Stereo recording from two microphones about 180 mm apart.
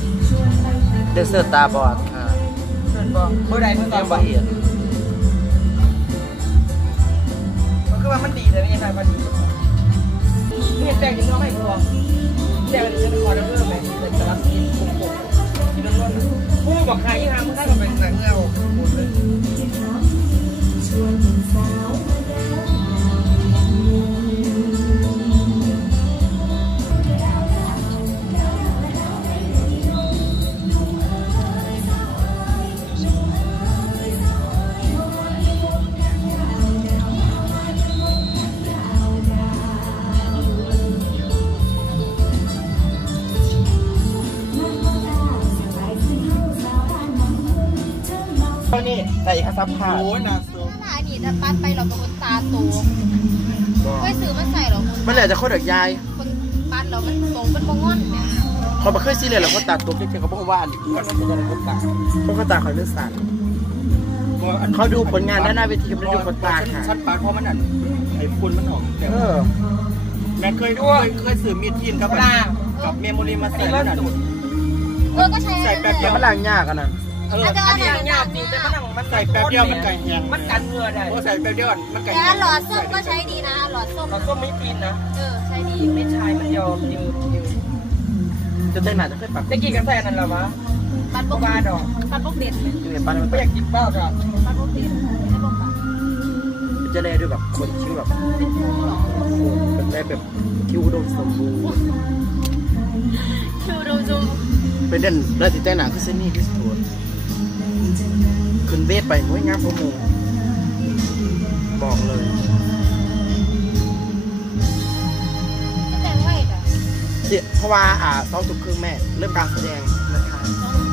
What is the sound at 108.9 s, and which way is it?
Speech, 10° left (ahead or behind).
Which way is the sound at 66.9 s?
55° right (ahead or behind).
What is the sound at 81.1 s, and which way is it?
Speech, 55° right (ahead or behind).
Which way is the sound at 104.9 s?
15° left (ahead or behind).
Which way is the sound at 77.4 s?
15° right (ahead or behind).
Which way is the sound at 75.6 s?
50° right (ahead or behind).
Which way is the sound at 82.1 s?
15° right (ahead or behind).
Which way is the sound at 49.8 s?
40° left (ahead or behind).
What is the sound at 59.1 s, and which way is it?
Speech, 5° left (ahead or behind).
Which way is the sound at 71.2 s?
55° right (ahead or behind).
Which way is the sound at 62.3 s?
10° left (ahead or behind).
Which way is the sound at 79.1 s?
50° right (ahead or behind).